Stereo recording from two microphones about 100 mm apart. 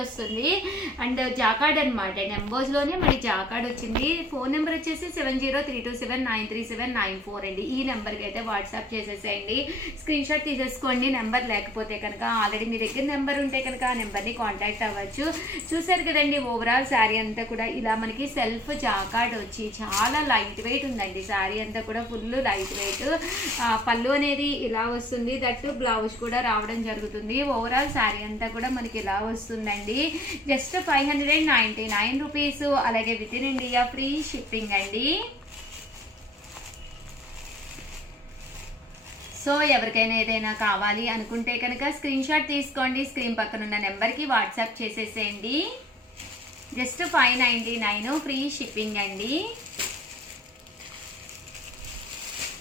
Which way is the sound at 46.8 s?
20° right (ahead or behind).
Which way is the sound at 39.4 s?
25° right (ahead or behind).